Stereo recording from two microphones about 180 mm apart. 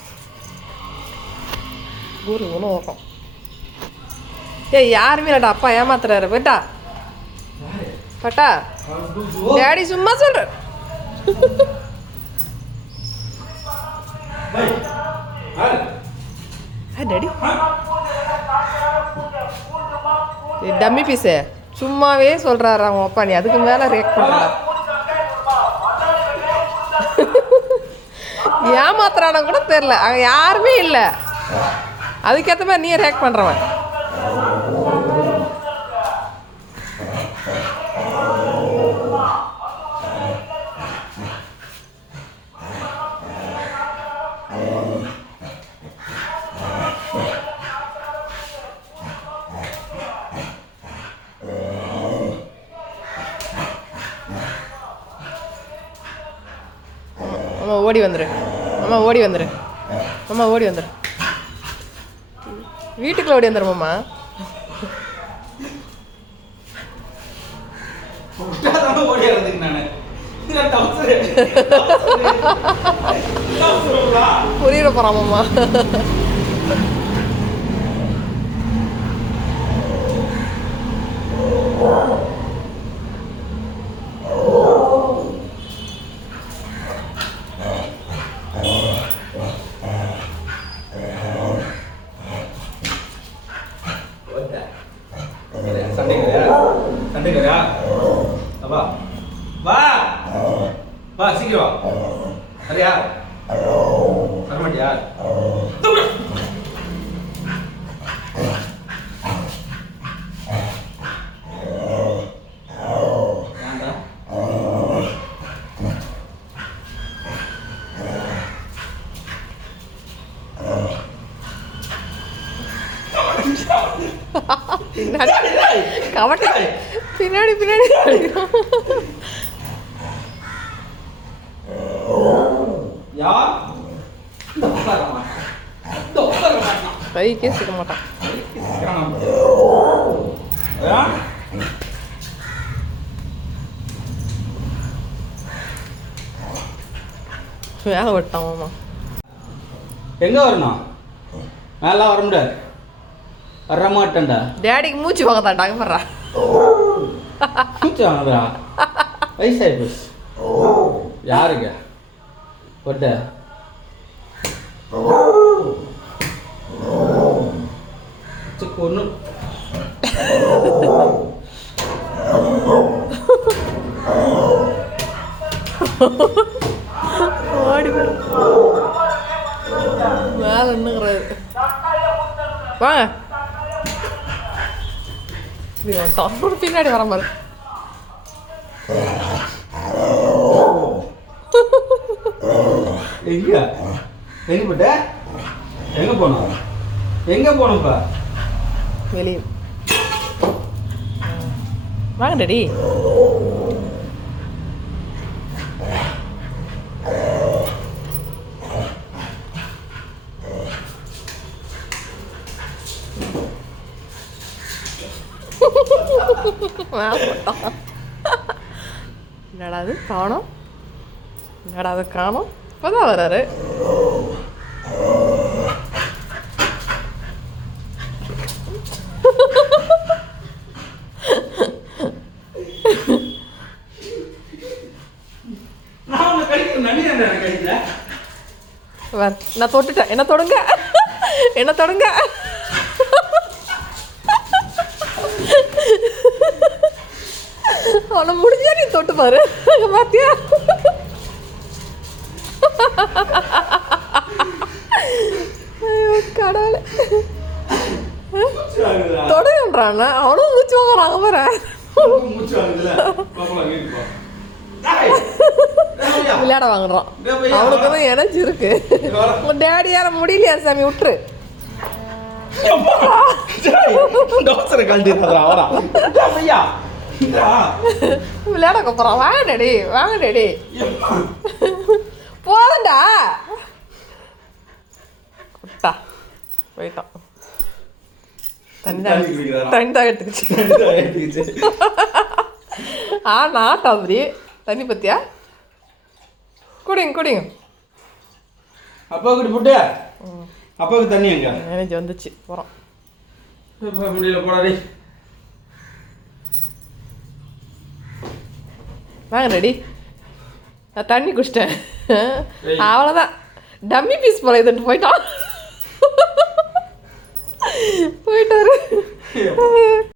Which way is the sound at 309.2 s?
10° left (ahead or behind).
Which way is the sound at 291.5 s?
Centre (ahead or behind).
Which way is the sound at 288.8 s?
10° left (ahead or behind).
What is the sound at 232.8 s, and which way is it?
Dog, 10° left (ahead or behind).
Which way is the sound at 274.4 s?
55° left (ahead or behind).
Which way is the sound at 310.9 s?
10° left (ahead or behind).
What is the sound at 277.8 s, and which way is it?
A child's voice, centre (ahead or behind).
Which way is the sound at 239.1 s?
10° left (ahead or behind).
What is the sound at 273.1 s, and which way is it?
A woman's voice, 20° left (ahead or behind).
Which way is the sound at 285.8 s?
10° left (ahead or behind).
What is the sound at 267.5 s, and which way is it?
A woman's voice, 20° left (ahead or behind).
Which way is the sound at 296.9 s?
10° left (ahead or behind).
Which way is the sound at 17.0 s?
5° right (ahead or behind).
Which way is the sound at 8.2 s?
5° right (ahead or behind).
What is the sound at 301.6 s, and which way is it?
A woman's voice, 10° left (ahead or behind).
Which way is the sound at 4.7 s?
Centre (ahead or behind).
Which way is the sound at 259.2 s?
15° left (ahead or behind).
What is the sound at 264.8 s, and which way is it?
Chuckle, 15° left (ahead or behind).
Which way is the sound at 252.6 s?
5° left (ahead or behind).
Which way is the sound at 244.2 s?
5° left (ahead or behind).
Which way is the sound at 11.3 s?
25° right (ahead or behind).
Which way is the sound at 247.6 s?
15° left (ahead or behind).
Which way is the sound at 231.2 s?
5° left (ahead or behind).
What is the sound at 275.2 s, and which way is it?
A man's voice, 40° left (ahead or behind).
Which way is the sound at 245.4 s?
Centre (ahead or behind).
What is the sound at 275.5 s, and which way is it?
Speech, 20° left (ahead or behind).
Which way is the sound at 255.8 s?
15° left (ahead or behind).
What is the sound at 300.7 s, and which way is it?
A man's voice, 45° left (ahead or behind).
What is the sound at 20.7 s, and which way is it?
A woman's voice, 5° right (ahead or behind).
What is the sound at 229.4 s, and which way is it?
Laughter, centre (ahead or behind).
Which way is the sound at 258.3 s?
15° left (ahead or behind).